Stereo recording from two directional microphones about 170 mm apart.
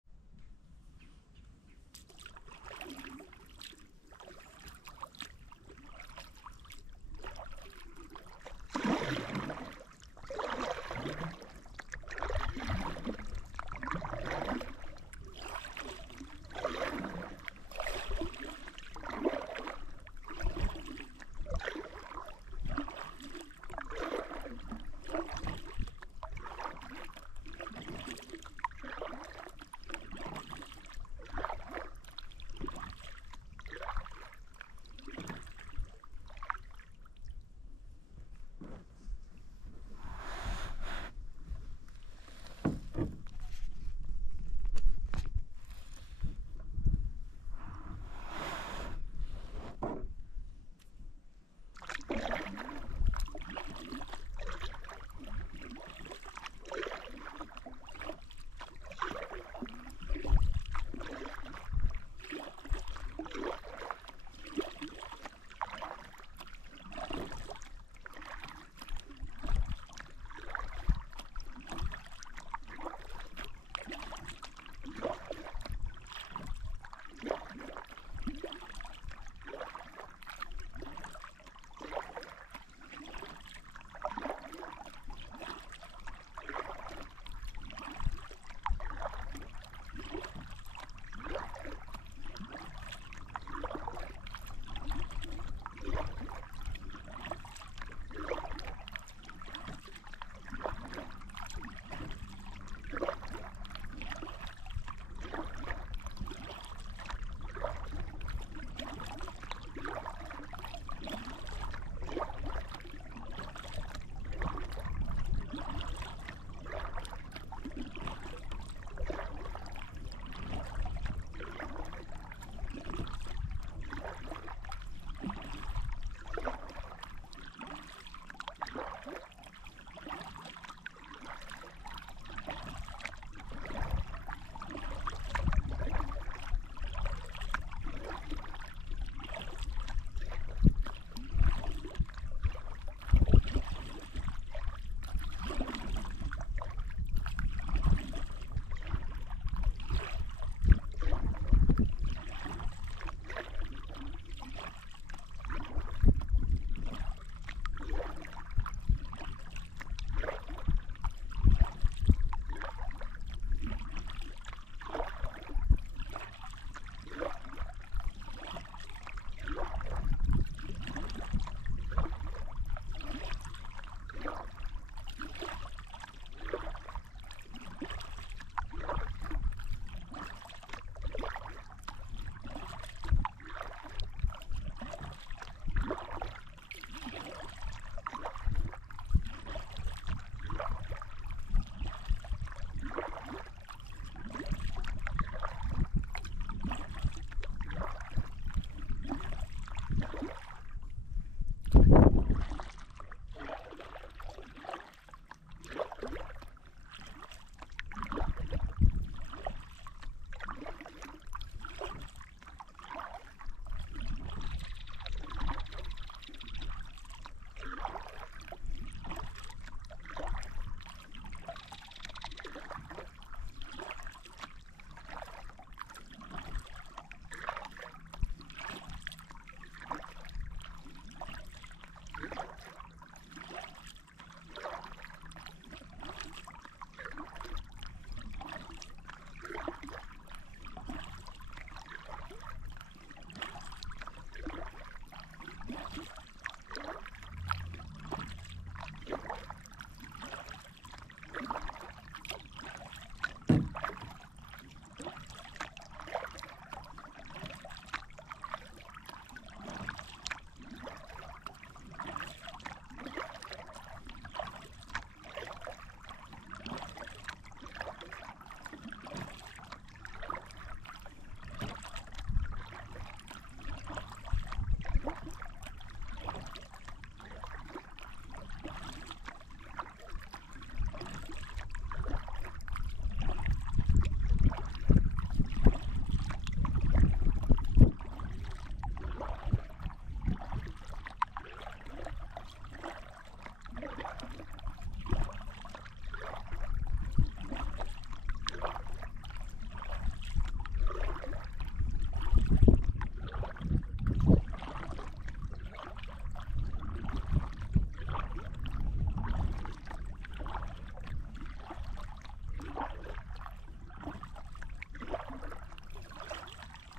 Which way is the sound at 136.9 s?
15° left (ahead or behind).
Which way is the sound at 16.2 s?
Centre (ahead or behind).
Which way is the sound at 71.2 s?
15° left (ahead or behind).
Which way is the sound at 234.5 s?
5° right (ahead or behind).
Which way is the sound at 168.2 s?
15° left (ahead or behind).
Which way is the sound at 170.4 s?
15° left (ahead or behind).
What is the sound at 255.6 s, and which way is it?
Boat, centre (ahead or behind).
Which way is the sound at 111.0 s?
15° left (ahead or behind).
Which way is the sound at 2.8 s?
15° left (ahead or behind).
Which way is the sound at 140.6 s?
10° right (ahead or behind).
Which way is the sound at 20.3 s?
15° left (ahead or behind).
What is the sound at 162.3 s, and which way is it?
Boat, 5° right (ahead or behind).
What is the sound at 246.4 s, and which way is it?
Boat, centre (ahead or behind).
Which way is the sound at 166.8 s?
5° right (ahead or behind).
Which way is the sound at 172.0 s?
10° right (ahead or behind).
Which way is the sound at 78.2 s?
15° left (ahead or behind).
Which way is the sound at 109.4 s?
5° right (ahead or behind).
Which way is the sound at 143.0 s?
15° left (ahead or behind).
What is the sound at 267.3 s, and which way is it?
Boat, centre (ahead or behind).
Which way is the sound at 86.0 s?
5° right (ahead or behind).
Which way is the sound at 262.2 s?
15° left (ahead or behind).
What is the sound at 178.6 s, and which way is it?
Boat, 5° right (ahead or behind).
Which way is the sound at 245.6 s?
15° left (ahead or behind).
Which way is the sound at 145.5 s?
15° left (ahead or behind).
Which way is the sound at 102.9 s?
5° right (ahead or behind).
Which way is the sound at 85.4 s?
15° left (ahead or behind).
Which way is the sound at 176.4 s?
5° right (ahead or behind).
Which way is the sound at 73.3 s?
15° left (ahead or behind).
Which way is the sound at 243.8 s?
Centre (ahead or behind).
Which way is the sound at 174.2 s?
5° right (ahead or behind).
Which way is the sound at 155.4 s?
5° right (ahead or behind).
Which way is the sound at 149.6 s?
15° left (ahead or behind).